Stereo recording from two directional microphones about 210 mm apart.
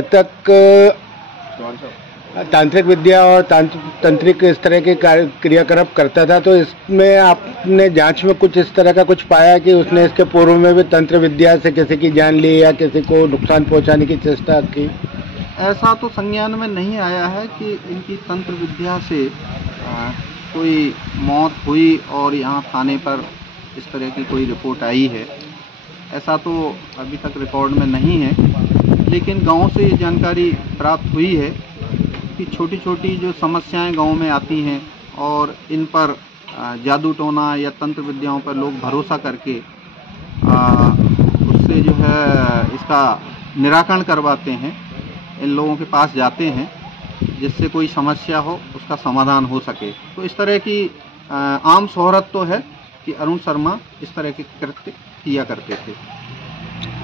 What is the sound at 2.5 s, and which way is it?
A man's voice, 60° left (ahead or behind).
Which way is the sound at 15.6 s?
25° left (ahead or behind).